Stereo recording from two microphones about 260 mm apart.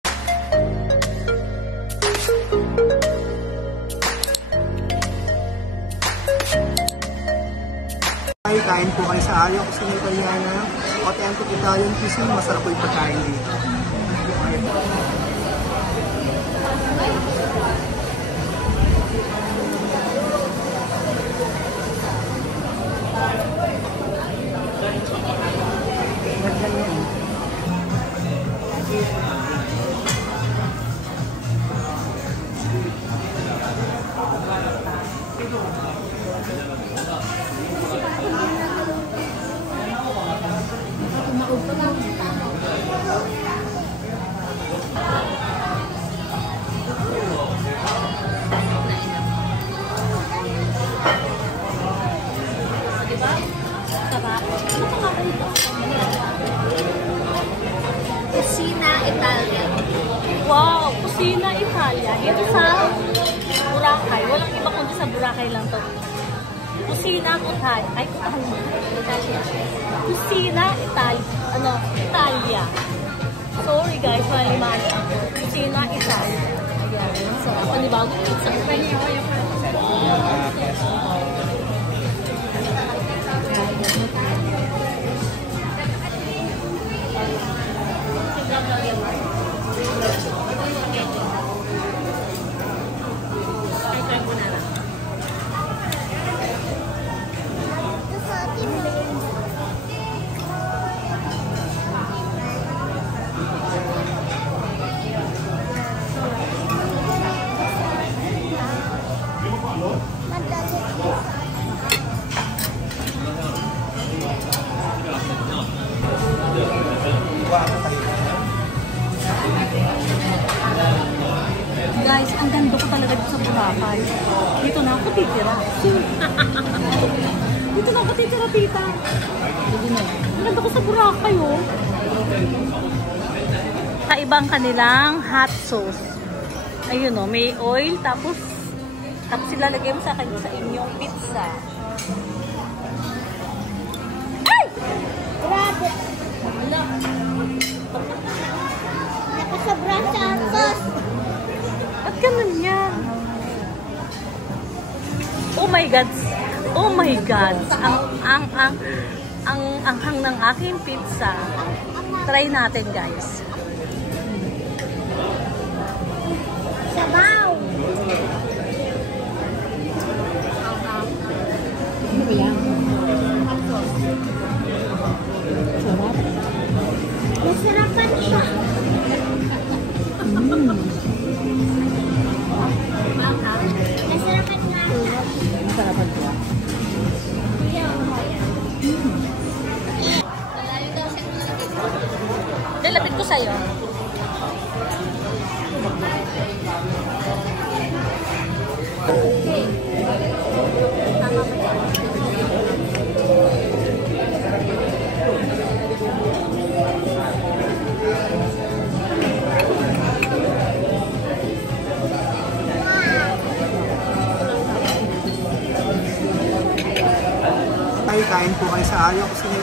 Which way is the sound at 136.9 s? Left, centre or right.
Centre.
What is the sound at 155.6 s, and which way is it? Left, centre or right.
A woman's voice, centre.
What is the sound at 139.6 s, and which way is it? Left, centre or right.
Speech, centre.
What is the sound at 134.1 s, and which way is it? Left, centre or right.
Speech, centre.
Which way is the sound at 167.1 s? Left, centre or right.
Right.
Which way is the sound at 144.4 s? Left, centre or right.
Centre.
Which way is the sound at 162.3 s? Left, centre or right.
Centre.